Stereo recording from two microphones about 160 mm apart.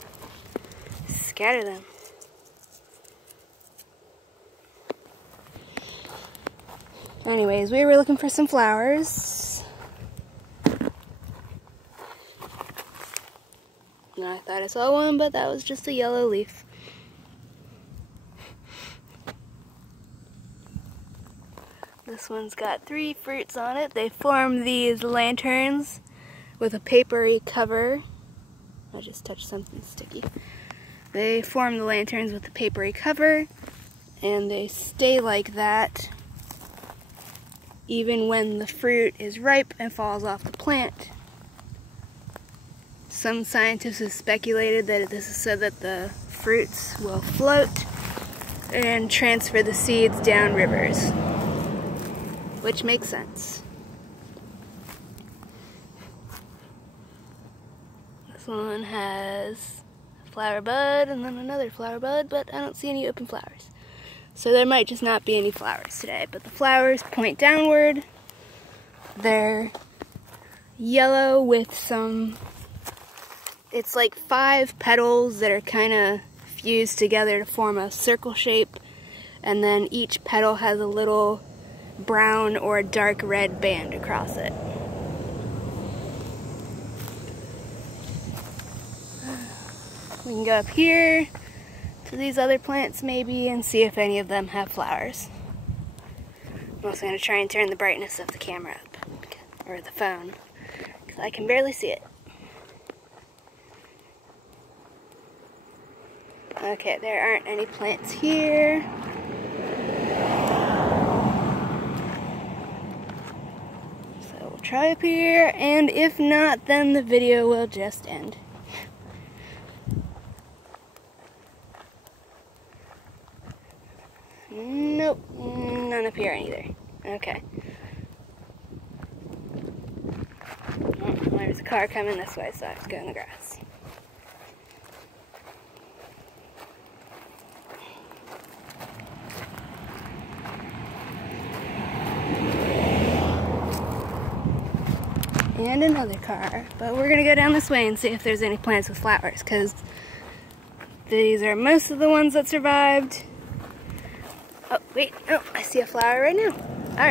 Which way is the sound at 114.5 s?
15° right (ahead or behind).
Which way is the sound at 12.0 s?
Centre (ahead or behind).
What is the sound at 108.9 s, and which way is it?
Waves, 65° right (ahead or behind).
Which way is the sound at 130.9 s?
Centre (ahead or behind).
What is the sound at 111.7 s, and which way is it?
Vehicle, 55° left (ahead or behind).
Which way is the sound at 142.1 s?
70° left (ahead or behind).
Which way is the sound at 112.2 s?
45° left (ahead or behind).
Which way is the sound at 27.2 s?
30° right (ahead or behind).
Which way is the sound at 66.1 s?
10° right (ahead or behind).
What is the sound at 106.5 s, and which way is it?
Speech, 15° right (ahead or behind).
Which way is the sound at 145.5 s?
20° right (ahead or behind).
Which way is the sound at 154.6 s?
10° right (ahead or behind).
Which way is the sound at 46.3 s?
15° right (ahead or behind).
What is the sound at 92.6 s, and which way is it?
Speech, 15° right (ahead or behind).